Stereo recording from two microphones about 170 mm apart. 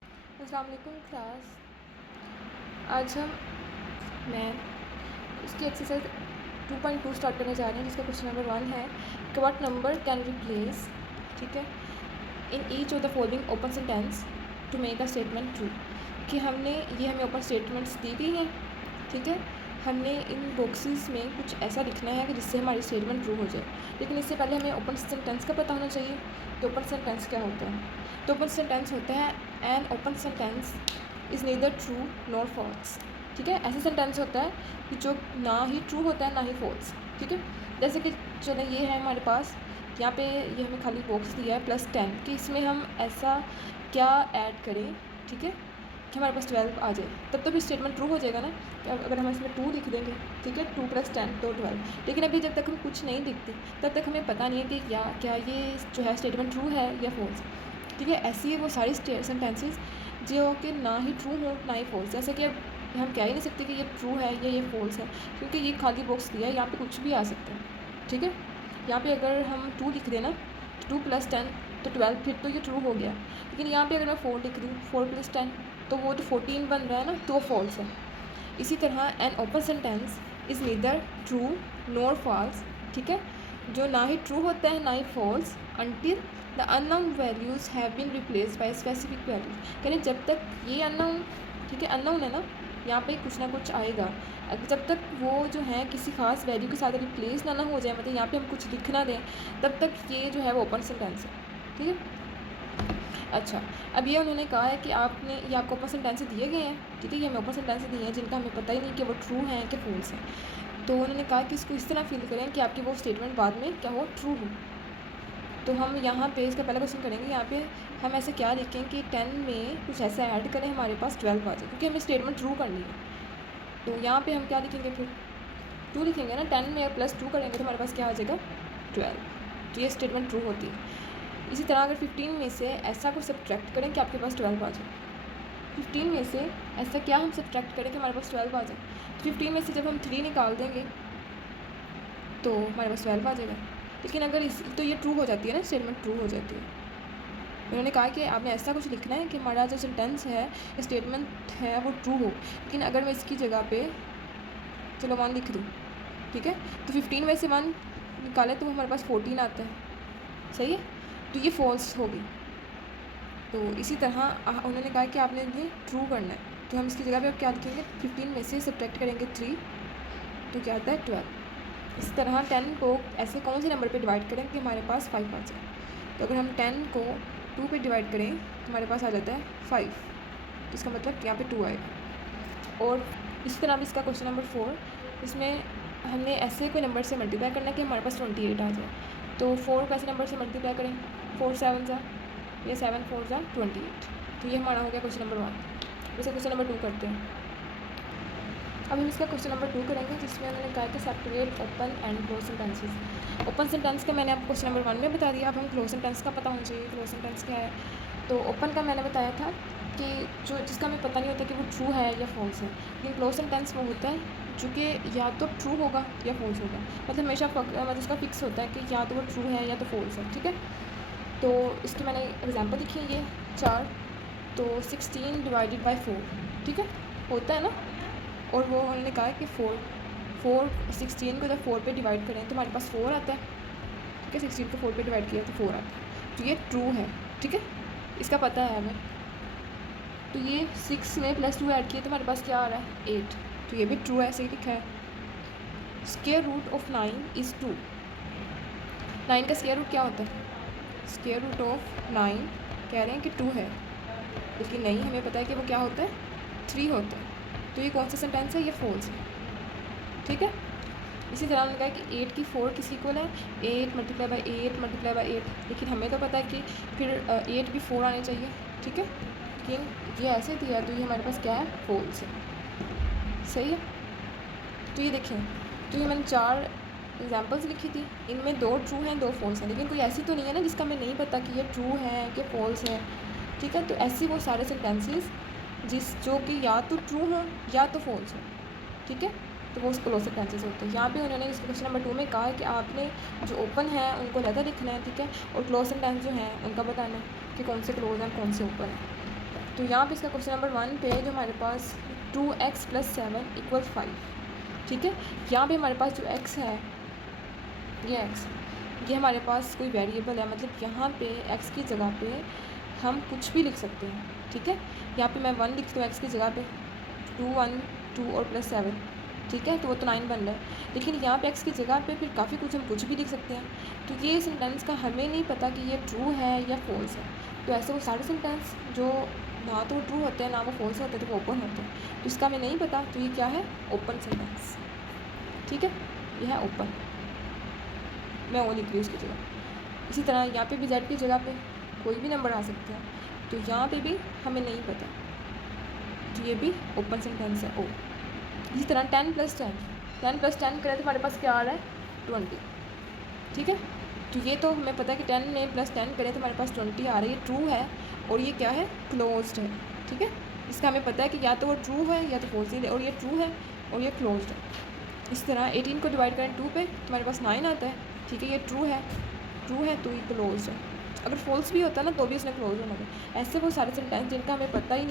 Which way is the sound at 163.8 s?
50° right (ahead or behind).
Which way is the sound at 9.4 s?
25° right (ahead or behind).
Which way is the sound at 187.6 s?
40° right (ahead or behind).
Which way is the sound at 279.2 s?
35° right (ahead or behind).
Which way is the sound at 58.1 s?
40° right (ahead or behind).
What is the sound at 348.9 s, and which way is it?
A woman's voice, 35° right (ahead or behind).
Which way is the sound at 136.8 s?
35° right (ahead or behind).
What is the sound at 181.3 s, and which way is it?
A woman's voice, 45° right (ahead or behind).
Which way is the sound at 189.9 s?
40° right (ahead or behind).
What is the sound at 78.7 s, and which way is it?
Speech, 40° right (ahead or behind).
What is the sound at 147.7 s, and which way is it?
A woman's voice, 50° right (ahead or behind).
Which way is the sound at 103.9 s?
35° right (ahead or behind).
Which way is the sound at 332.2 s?
30° right (ahead or behind).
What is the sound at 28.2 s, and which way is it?
Speech, 45° right (ahead or behind).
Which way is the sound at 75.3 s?
35° right (ahead or behind).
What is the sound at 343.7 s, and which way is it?
A woman's voice, 35° right (ahead or behind).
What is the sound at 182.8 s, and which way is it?
A woman's voice, 35° right (ahead or behind).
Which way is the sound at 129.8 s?
40° right (ahead or behind).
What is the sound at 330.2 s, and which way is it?
A woman's voice, 35° right (ahead or behind).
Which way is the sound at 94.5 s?
35° right (ahead or behind).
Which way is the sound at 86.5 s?
40° right (ahead or behind).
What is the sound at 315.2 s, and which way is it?
A woman's voice, 35° right (ahead or behind).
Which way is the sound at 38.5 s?
35° right (ahead or behind).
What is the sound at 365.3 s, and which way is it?
A woman's voice, 40° right (ahead or behind).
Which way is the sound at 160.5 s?
35° right (ahead or behind).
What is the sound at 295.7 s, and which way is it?
Speech, 35° right (ahead or behind).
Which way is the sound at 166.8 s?
55° right (ahead or behind).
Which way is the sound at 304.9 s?
30° right (ahead or behind).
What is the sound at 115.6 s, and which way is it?
A woman's voice, 35° right (ahead or behind).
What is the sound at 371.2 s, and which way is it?
A woman's voice, 40° right (ahead or behind).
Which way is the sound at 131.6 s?
35° right (ahead or behind).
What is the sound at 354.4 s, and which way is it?
A woman's voice, 35° right (ahead or behind).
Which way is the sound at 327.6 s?
25° right (ahead or behind).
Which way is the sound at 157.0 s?
45° right (ahead or behind).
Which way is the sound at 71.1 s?
35° right (ahead or behind).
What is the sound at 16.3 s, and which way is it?
Speech, 40° right (ahead or behind).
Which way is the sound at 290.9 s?
25° right (ahead or behind).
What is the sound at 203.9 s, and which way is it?
A woman's voice, 40° right (ahead or behind).